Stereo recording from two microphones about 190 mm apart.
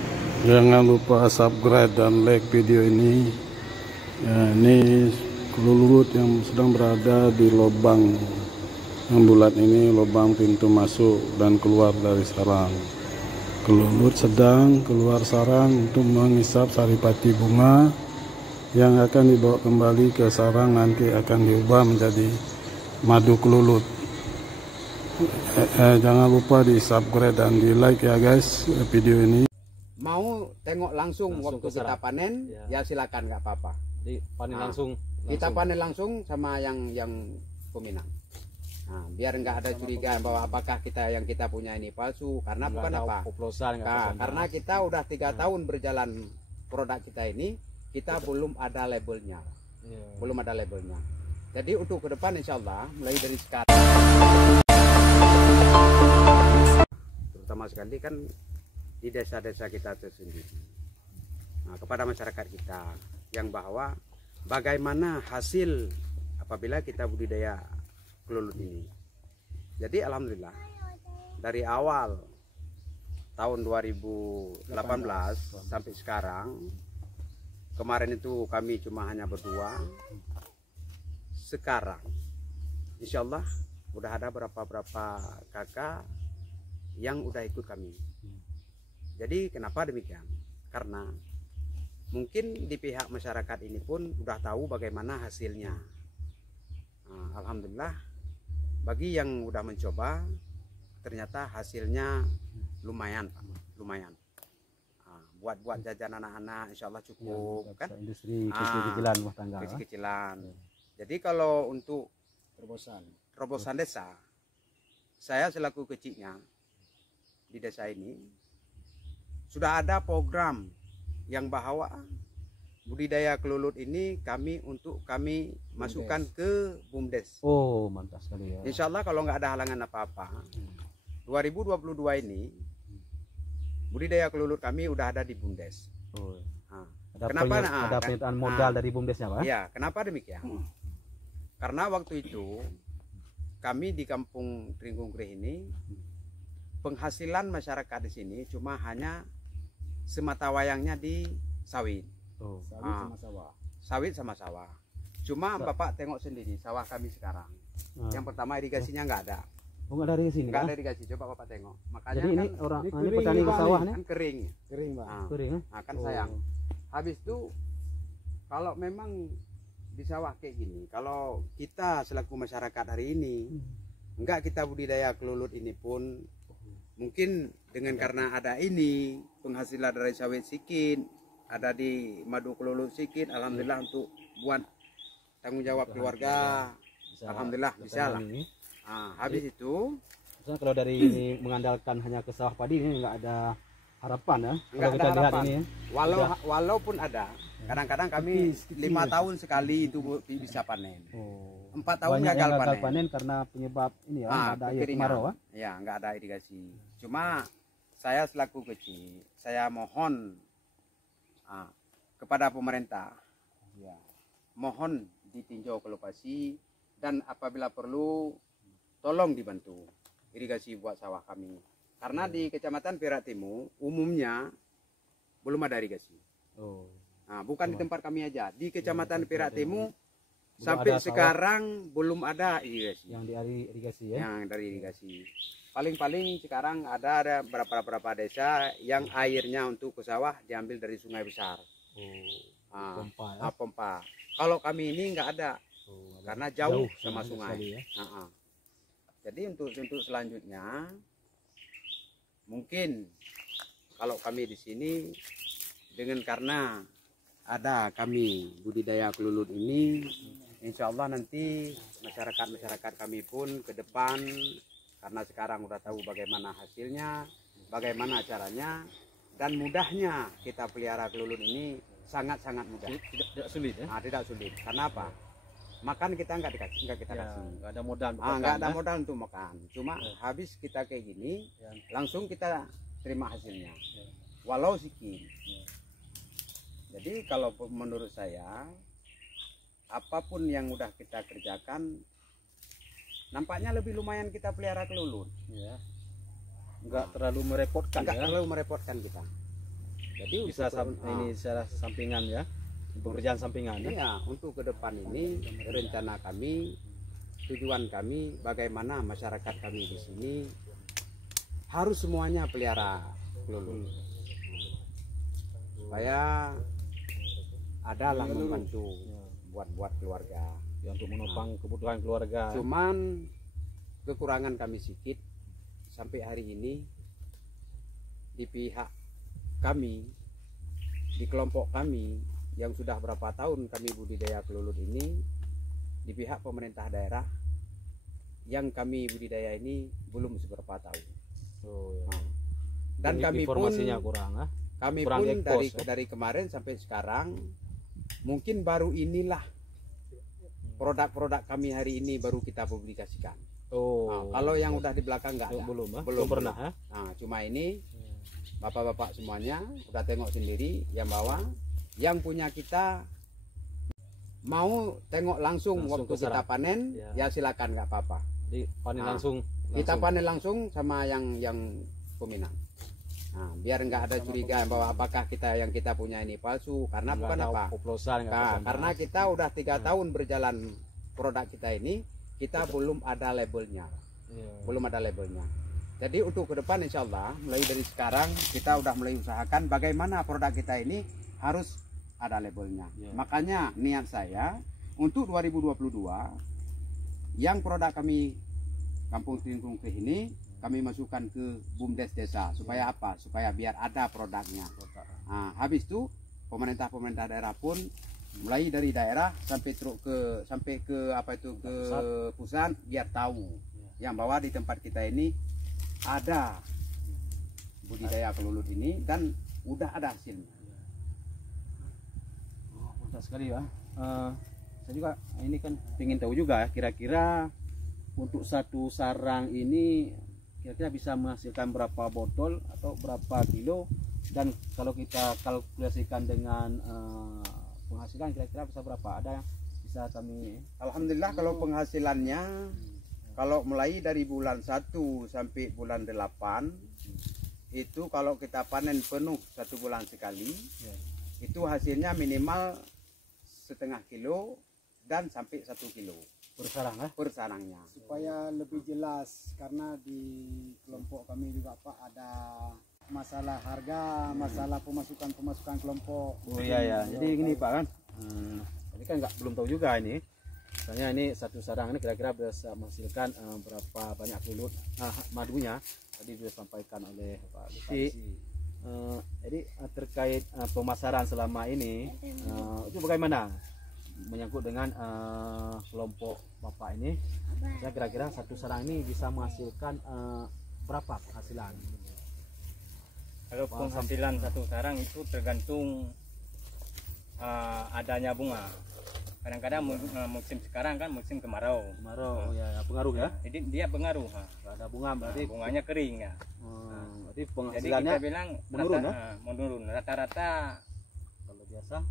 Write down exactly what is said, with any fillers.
Jangan lupa subscribe dan like video ini. Ya, ini kelulut yang sedang berada di lubang yang bulat ini, lubang pintu masuk dan keluar dari sarang. Kelulut sedang keluar sarang untuk menghisap saripati bunga yang akan dibawa kembali ke sarang, nanti akan diubah menjadi madu kelulut. Eh, eh, jangan lupa di subscribe dan di like ya guys video ini. Mau tengok langsung, langsung waktu kita panen ya, ya silakan, nggak apa-apa. Di panen nah, langsung, langsung. Kita panen langsung sama yang yang peminang. Nah, biar nggak ada curiga bahwa apakah kita yang kita punya ini palsu, karena nggak bukan apa. Nah, karena kita udah tiga hmm. tahun berjalan produk kita ini, kita Betul. belum ada labelnya, yeah. belum ada labelnya. Jadi untuk ke depan insya Allah mulai dari sekarang, terutama sekali kan di desa-desa kita tersendiri, nah, kepada masyarakat kita, yang bahwa bagaimana hasil apabila kita budidaya kelulut ini. Jadi alhamdulillah dari awal tahun dua ribu delapan belas sampai sekarang, kemarin itu kami cuma hanya berdua, sekarang insya Allah udah ada berapa-berapa kakak yang udah ikut kami. Jadi kenapa demikian? Karena mungkin di pihak masyarakat ini pun udah tahu bagaimana hasilnya. Nah, alhamdulillah bagi yang udah mencoba ternyata hasilnya lumayan, Pak. Lumayan. Nah, buat-buat jajan anak-anak insya Allah cukup, ya, kan? Industri kecil-kecilan rumah tangga. Kecil-kecilan. Ya. Jadi kalau untuk terobosan, terobosan desa, saya selaku kecilnya di desa ini sudah ada program yang bahwa budidaya kelulut ini kami untuk kami Bumdes. masukkan ke Bumdes. Oh, mantap sekali ya. Insya Allah kalau nggak ada halangan apa-apa, hmm. dua ribu dua puluh dua ini budidaya kelulut kami udah ada di Bumdes. Oh. Nah, ada kenapa? Nah, ada penyertaan modal nah, dari Bumdesnya, Pak? Ya, kenapa demikian? Hmm. Karena waktu itu kami di Kampung Tringgungkrih ini penghasilan masyarakat di sini cuma hanya semata wayangnya di sawit. Oh. Sawit ah, sama sawah. Sawit sama sawah. Cuma Sa Bapak tengok sendiri sawah kami sekarang. Ah. Yang pertama irigasinya nggak ada. Oh, nggak ada irigasi. Nggak ada irigasi. Coba Bapak tengok. Makanya jadi kan ini orang ini, ini petani ke sawah nih. Kan kering. Kering, Pak. Ah. Kering. Nah, kan oh. sayang. Habis itu kalau memang di sawah kayak gini, kalau kita selaku masyarakat hari ini hmm. enggak kita budidaya kelulut ini pun mungkin dengan karena ada ini penghasilan dari sawit sedikit, ada di madu kelulut sedikit, alhamdulillah untuk buat tanggung jawab keluarga, bisa, alhamdulillah bisa lah. Nah, habis jadi, itu, kalau dari ini mengandalkan hanya ke sawah padi ini nggak ada harapan ya? Nggak ada kita harapan. Ini, Walau ya. walaupun ada, kadang-kadang kami lima tahun sekali itu bisa panen. Oh. Empat tahun gagal panen. gagal panen karena penyebab ini ya, ah, nggak ada air kemarau. Ya, nggak ada irigasi. Cuma saya selaku kecil, saya mohon ah, kepada pemerintah, ya, mohon ditinjau ke lokasi dan apabila perlu tolong dibantu irigasi buat sawah kami. Karena ya. di Kecamatan Perak Timur umumnya belum ada irigasi. Oh. Nah, bukan oh. di tempat kami aja, di Kecamatan ya, Perak Timur sampai sekarang belum ada irigasi. Yang dari irigasi ya? Yang dari irigasi. Paling-paling sekarang ada ada beberapa-beberapa desa yang airnya untuk ke sawah diambil dari sungai besar. Oh, nah, pompa, ya? nah, pompa. Kalau kami ini nggak ada, oh, ada, karena jauh, jauh sama sungai. Sekali, ya? nah, nah. Jadi untuk untuk selanjutnya, mungkin kalau kami di sini dengan karena ada kami budidaya kelulut ini, insya Allah nanti masyarakat-masyarakat kami pun ke depan karena sekarang udah tahu bagaimana hasilnya, bagaimana caranya, dan mudahnya kita pelihara kelulun ini sangat-sangat mudah. Tidak, tidak sulit ya? Nah, tidak sulit. Karena apa? Makan kita nggak dikasih, nggak kita ya, kasih. Nggak ada modal. Ah, nggak ada modal untuk makan. Cuma ya. habis kita kayak gini, ya. langsung kita terima hasilnya. Ya. Walau sedikit. Ya. Jadi kalau menurut saya, apapun yang udah kita kerjakan, nampaknya lebih lumayan kita pelihara kelulun. Ya. Nggak nah. terlalu merepotkan. Nggak ya? terlalu merepotkan kita. Jadi bisa sam ah. ini secara sampingan ya. Pekerjaan sampingan ya? Ya, untuk ke depan ini rencana kami, tujuan kami bagaimana masyarakat kami di sini harus semuanya pelihara kelulun supaya adalah membantu buat-buat keluarga ya, untuk menopang nah, kebutuhan keluarga. Cuman kekurangan kami sedikit sampai hari ini di pihak kami, di kelompok kami yang sudah berapa tahun kami budidaya kelulun ini, di pihak pemerintah daerah yang kami budidaya ini belum seberapa tahun. Oh, ya. nah. Dan ini kami pun kurang, ah? kami kurang pun ekspos, dari ya? dari kemarin sampai sekarang mungkin baru inilah produk-produk kami hari ini baru kita publikasikan. Oh, nah, kalau yang udah di belakang nggak ada, belum, ah? belum pernah. Ah? Nah, cuma ini bapak-bapak semuanya udah tengok sendiri yang bawa. Yang punya kita mau tengok langsung, langsung waktu kita panen ya, ya silakan, nggak apa-apa. Panen nah, langsung, kita langsung. panen langsung sama yang yang peminat. Nah, biar nggak ada curiga bahwa apakah kita yang kita punya ini palsu, karena bukan apa? Oplosan, nah, karena kita udah tiga hmm. tahun berjalan produk kita ini, kita Betul. belum ada labelnya, ya. belum ada labelnya. Jadi untuk ke depan insya Allah mulai dari sekarang kita udah mulai usahakan bagaimana produk kita ini harus ada labelnya. Ya. Makanya niat saya untuk dua ribu dua puluh dua yang produk kami Kampung Tingkung ini kami masukkan ke BUMDes desa supaya apa? Supaya biar ada produknya. Nah, habis itu pemerintah-pemerintah daerah pun mulai dari daerah sampai truk ke sampai ke apa itu ke pusat, pusat biar tahu ya. yang bahwa di tempat kita ini ada budidaya kelulun ini dan udah ada hasilnya. Sekali ya, uh, saya juga ini kan ingin tahu juga kira-kira untuk satu sarang ini kira-kira bisa menghasilkan berapa botol atau berapa kilo, dan kalau kita kalkulasikan dengan uh, penghasilan kira-kira bisa berapa, ada yang bisa kami? Alhamdulillah kalau penghasilannya hmm. kalau mulai dari bulan satu sampai bulan delapan hmm. itu kalau kita panen penuh satu bulan sekali yeah. itu hasilnya minimal setengah kilo dan sampai satu kilo per sarang, eh? per sarangnya. Supaya lebih jelas, karena di kelompok kami juga Pak ada masalah harga, masalah pemasukan pemasukan kelompok. Oh iya ya. Jadi gini Pak kan, hmm, ini kan nggak belum tahu juga ini. Misalnya ini satu sarang ini kira-kira bisa menghasilkan um, berapa banyak kilo uh, madunya. Tadi sudah disampaikan oleh Pak Lusi. Uh, jadi uh, terkait uh, pemasaran selama ini uh, itu bagaimana menyangkut dengan uh, kelompok Bapak ini, saya kira-kira satu sarang ini bisa menghasilkan uh, berapa penghasilan? Kalau penghasilan satu sarang itu tergantung uh, adanya bunga. Kadang-kadang musim sekarang kan musim kemarau. Kemarau, nah, ya, pengaruh ya. Jadi dia pengaruh. Nah, ada bunga berarti nah, bunganya kering ya. Hmm, nah, berarti penghasilannya jadi kita bilang menurun rata, ya? Menurun. Rata-rata kalau biasa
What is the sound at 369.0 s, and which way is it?
Speech, 25° right (ahead or behind).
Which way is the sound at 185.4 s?
50° left (ahead or behind).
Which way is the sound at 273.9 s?
15° right (ahead or behind).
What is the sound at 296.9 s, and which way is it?
Speech, 10° left (ahead or behind).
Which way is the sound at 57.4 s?
5° left (ahead or behind).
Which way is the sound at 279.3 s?
15° right (ahead or behind).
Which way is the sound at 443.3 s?
20° right (ahead or behind).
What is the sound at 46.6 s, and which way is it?
Speech, 25° right (ahead or behind).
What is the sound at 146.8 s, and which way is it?
Speech, 5° right (ahead or behind).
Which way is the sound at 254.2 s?
5° left (ahead or behind).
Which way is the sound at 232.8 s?
10° left (ahead or behind).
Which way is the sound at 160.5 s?
10° left (ahead or behind).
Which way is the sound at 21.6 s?
Centre (ahead or behind).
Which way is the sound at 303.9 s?
25° right (ahead or behind).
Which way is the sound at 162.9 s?
20° left (ahead or behind).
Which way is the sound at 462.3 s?
15° right (ahead or behind).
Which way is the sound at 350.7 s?
25° right (ahead or behind).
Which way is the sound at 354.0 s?
25° right (ahead or behind).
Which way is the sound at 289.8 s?
15° right (ahead or behind).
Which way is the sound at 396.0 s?
20° right (ahead or behind).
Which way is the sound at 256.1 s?
Centre (ahead or behind).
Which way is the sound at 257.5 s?
20° right (ahead or behind).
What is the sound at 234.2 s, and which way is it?
Speech, 5° left (ahead or behind).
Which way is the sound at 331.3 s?
25° right (ahead or behind).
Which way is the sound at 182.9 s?
60° left (ahead or behind).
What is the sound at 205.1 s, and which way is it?
A man's voice, 25° left (ahead or behind).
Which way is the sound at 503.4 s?
5° right (ahead or behind).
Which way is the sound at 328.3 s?
25° right (ahead or behind).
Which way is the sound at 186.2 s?
25° left (ahead or behind).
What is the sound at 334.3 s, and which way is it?
Speech, 25° right (ahead or behind).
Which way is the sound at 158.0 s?
15° left (ahead or behind).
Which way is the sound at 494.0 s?
15° right (ahead or behind).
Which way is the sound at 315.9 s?
25° right (ahead or behind).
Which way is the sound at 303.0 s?
Centre (ahead or behind).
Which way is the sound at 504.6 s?
15° left (ahead or behind).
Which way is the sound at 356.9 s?
25° right (ahead or behind).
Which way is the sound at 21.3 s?
15° right (ahead or behind).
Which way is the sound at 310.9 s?
Centre (ahead or behind).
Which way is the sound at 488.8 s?
15° left (ahead or behind).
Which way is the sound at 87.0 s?
5° left (ahead or behind).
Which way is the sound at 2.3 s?
20° right (ahead or behind).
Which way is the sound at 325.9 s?
25° right (ahead or behind).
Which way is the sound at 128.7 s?
5° right (ahead or behind).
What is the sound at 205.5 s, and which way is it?
Speech, 10° left (ahead or behind).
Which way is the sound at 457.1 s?
20° right (ahead or behind).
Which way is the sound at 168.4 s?
5° left (ahead or behind).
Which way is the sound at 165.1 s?
20° left (ahead or behind).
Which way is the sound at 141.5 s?
Centre (ahead or behind).